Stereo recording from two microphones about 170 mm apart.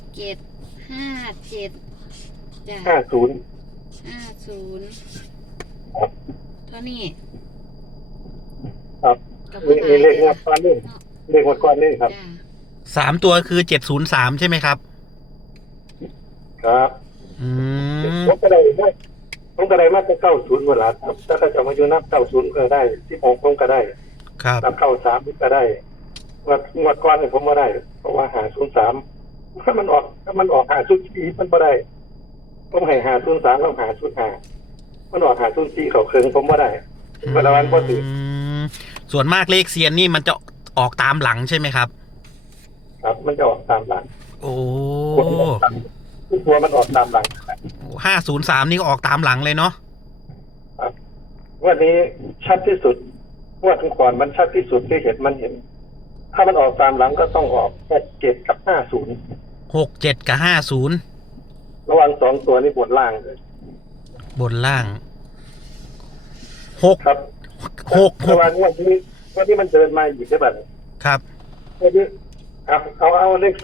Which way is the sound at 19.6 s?
40° left (ahead or behind).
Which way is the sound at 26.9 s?
35° left (ahead or behind).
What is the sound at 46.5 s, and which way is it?
A man's voice, 35° left (ahead or behind).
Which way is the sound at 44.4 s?
Centre (ahead or behind).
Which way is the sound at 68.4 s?
35° left (ahead or behind).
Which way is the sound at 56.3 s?
35° left (ahead or behind).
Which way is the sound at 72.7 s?
35° left (ahead or behind).